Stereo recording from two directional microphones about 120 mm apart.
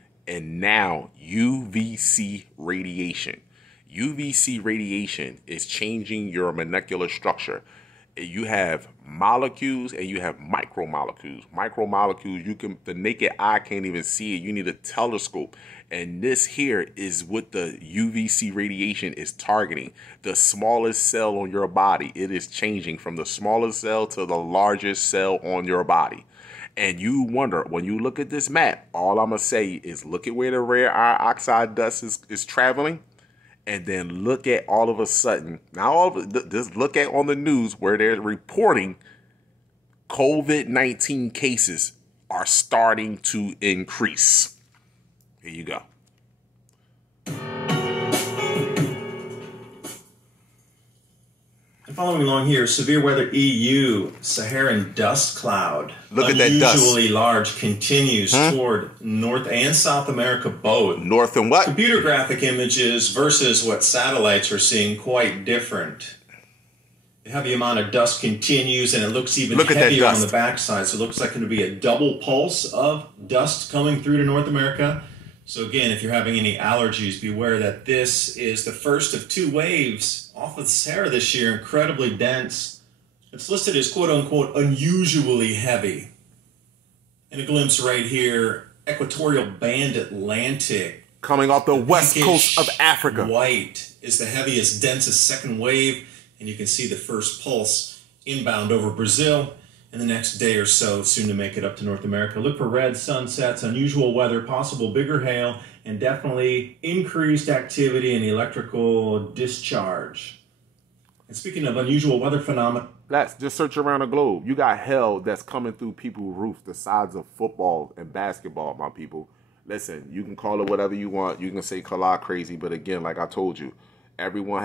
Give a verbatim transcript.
And now U V C radiation. U V C radiation is changing your molecular structure. You have molecules and you have micromolecules. Micromolecules, you can, the naked eye can't even see it. You need a telescope. And this here is what the U V C radiation is targeting. The smallest cell on your body. It is changing from the smallest cell to the largest cell on your body. And you wonder, when you look at this map, all I'm going to say is look at where the rare iron oxide dust is, is traveling. And then look at all of a sudden, now all of it, just look at on the news where they're reporting COVID nineteen cases are starting to increase. Here you go. And following along here, severe weather E U, Saharan dust cloud. Look at that dust. Unusually large, continues huh? toward North and South America both. North and what? Computer graphic images versus what satellites are seeing, quite different. The heavy amount of dust continues, and it looks even Look heavier on the backside. So it looks like it would be a double pulse of dust coming through to North America. So again, if you're having any allergies, beware that this is the first of two waves off of the Sahara this year, incredibly dense. It's listed as quote-unquote unusually heavy. And a glimpse right here, equatorial band Atlantic. Coming off the west coast of Africa. White is the heaviest, densest second wave. And you can see the first pulse inbound over Brazil. In the next day or so, soon to make it up to North America. Look for red sunsets, unusual weather, possible bigger hail, and definitely increased activity in electrical discharge. And speaking of unusual weather phenomena, let's just search around the globe. You got hail that's coming through people's roofs the size of football and basketball, my people. Listen, you can call it whatever you want. You can say Kala crazy, but again, like I told you, everyone has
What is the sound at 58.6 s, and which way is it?
Speech, 10° right (ahead or behind).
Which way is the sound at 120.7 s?
10° left (ahead or behind).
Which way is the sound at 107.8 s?
70° right (ahead or behind).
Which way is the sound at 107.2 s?
55° right (ahead or behind).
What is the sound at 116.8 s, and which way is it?
Speech, 25° right (ahead or behind).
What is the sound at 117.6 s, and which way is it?
Speech, 10° right (ahead or behind).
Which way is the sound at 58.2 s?
15° left (ahead or behind).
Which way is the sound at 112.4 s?
50° right (ahead or behind).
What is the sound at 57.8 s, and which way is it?
Speech, 10° right (ahead or behind).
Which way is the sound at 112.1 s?
75° right (ahead or behind).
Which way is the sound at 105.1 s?
85° right.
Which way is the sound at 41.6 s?
5° left (ahead or behind).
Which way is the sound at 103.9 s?
60° right (ahead or behind).